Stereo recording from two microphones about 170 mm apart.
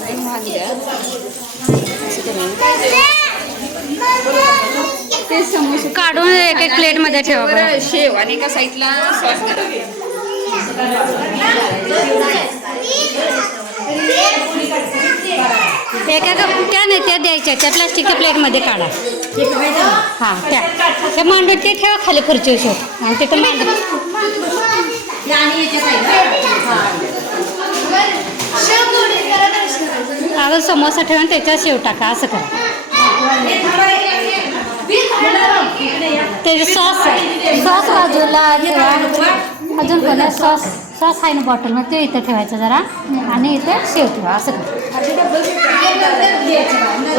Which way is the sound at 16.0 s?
15° left (ahead or behind).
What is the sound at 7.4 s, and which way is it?
A woman's voice, 60° right (ahead or behind).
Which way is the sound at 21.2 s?
35° left (ahead or behind).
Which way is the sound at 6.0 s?
5° left (ahead or behind).